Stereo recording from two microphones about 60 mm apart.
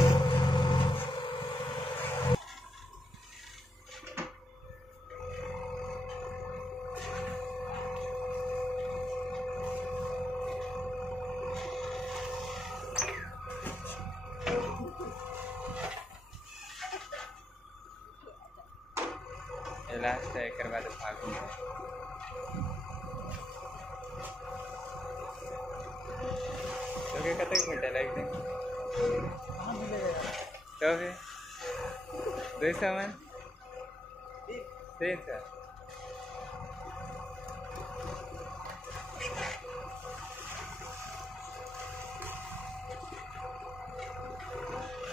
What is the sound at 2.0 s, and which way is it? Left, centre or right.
Vehicle, left.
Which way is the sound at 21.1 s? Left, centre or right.
Centre.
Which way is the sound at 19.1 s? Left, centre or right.
Centre.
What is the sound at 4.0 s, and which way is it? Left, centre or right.
Music, right.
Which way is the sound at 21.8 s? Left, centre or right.
Centre.